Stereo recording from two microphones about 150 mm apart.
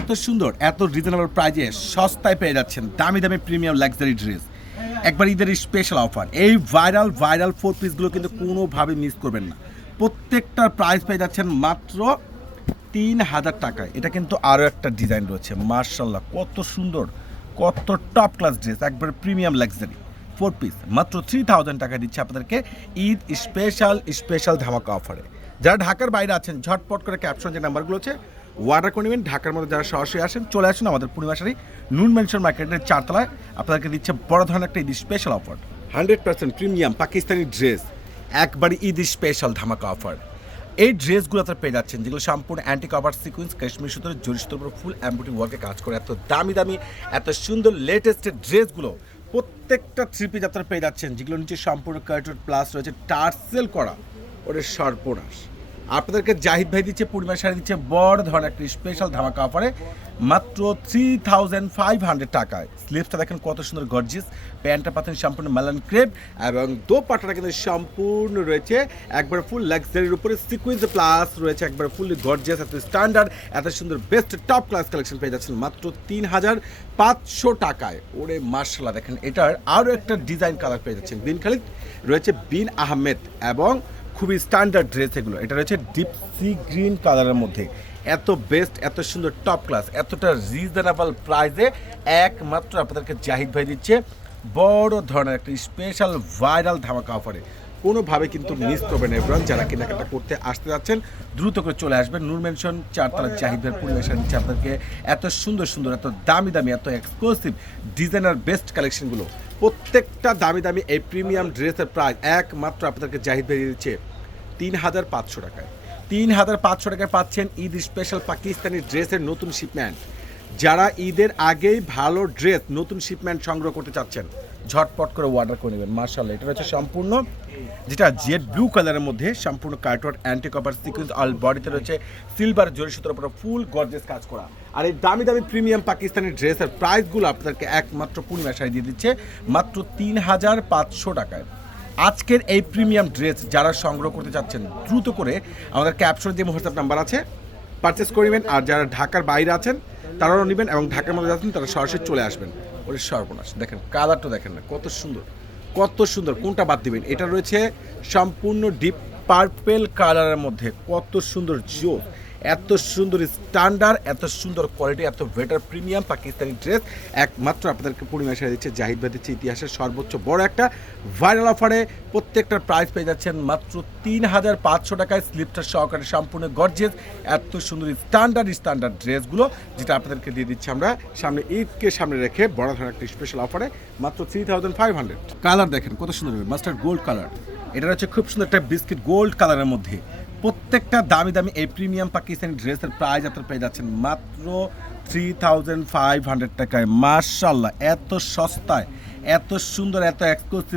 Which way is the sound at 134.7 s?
20° left (ahead or behind).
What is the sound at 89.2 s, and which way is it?
Speech, 5° right (ahead or behind).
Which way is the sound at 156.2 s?
Centre (ahead or behind).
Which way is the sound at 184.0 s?
15° left (ahead or behind).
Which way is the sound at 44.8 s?
Centre (ahead or behind).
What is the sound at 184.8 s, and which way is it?
Speech, centre (ahead or behind).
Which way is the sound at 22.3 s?
Centre (ahead or behind).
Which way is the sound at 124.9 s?
20° right (ahead or behind).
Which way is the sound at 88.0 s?
5° right (ahead or behind).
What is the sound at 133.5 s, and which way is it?
Speech, 15° left (ahead or behind).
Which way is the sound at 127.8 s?
Centre (ahead or behind).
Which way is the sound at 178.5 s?
5° right (ahead or behind).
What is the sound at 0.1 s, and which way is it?
Speech, centre (ahead or behind).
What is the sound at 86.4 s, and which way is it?
Speech, 35° right (ahead or behind).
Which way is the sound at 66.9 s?
Centre (ahead or behind).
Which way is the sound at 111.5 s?
Centre (ahead or behind).